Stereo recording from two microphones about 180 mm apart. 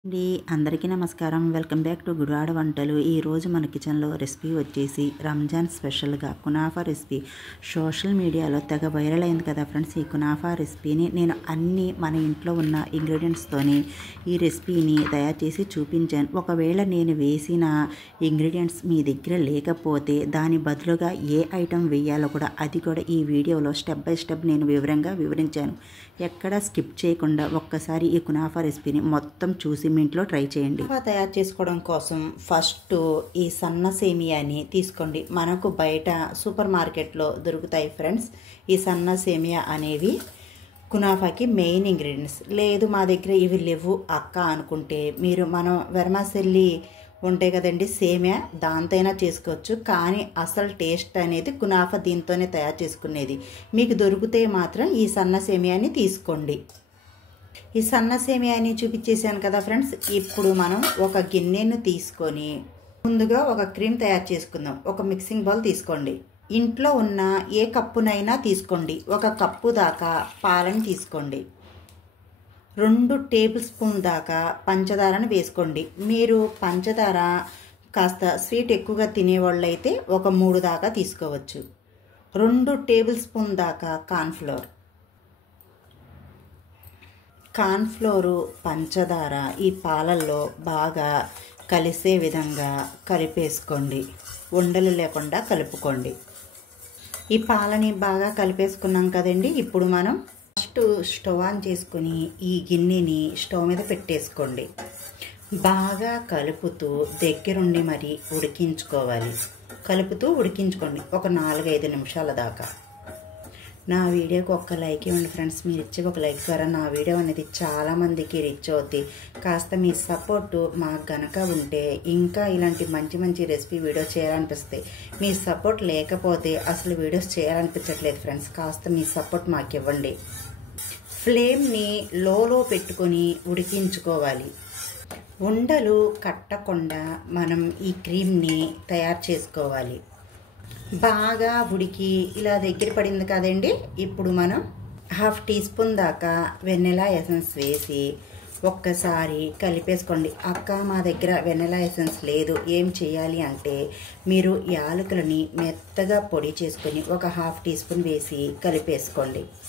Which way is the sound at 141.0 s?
55° left (ahead or behind).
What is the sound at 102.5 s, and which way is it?
Mantra, 45° left (ahead or behind).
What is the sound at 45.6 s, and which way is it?
A woman's voice, 35° left (ahead or behind).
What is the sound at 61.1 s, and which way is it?
A woman's voice, 35° left (ahead or behind).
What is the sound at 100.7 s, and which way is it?
Mantra, 50° left (ahead or behind).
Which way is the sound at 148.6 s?
50° left (ahead or behind).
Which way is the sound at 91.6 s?
40° left (ahead or behind).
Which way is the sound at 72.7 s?
35° left (ahead or behind).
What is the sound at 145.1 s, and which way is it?
Speech, 50° left (ahead or behind).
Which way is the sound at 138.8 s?
55° left (ahead or behind).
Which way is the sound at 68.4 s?
35° left (ahead or behind).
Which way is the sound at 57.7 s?
40° left (ahead or behind).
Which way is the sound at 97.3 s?
40° left (ahead or behind).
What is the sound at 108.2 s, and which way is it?
Mantra, 50° left (ahead or behind).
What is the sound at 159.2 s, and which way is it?
Speech, 50° left (ahead or behind).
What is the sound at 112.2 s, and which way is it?
Mantra, 45° left (ahead or behind).